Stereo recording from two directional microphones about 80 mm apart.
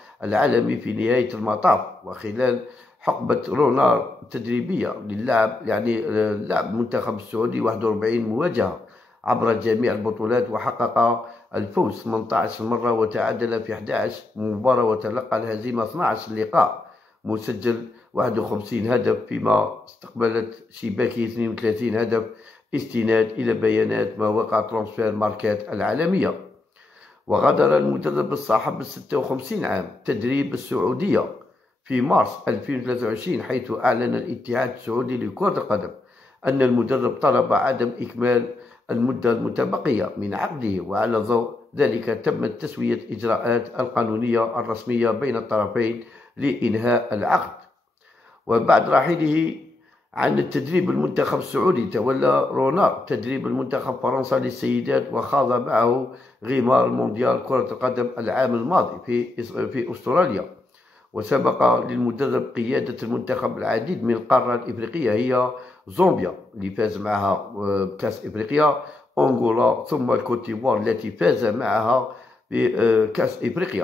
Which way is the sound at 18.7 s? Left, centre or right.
Centre.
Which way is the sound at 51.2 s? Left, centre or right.
Centre.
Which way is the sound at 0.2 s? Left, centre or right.
Centre.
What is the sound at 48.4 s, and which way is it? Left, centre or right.
Speech, centre.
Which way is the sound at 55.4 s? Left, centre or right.
Centre.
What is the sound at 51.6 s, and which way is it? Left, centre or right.
Speech, right.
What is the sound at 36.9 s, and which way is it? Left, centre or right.
Speech, centre.